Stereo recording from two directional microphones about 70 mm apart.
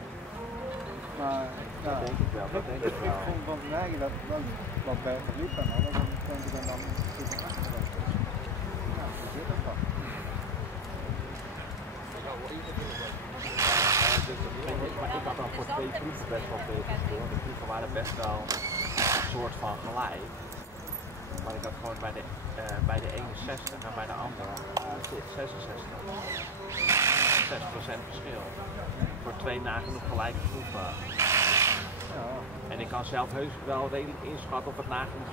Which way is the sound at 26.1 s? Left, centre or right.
Right.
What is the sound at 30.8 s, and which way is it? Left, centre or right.
Music, right.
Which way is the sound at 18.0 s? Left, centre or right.
Right.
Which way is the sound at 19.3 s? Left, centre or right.
Right.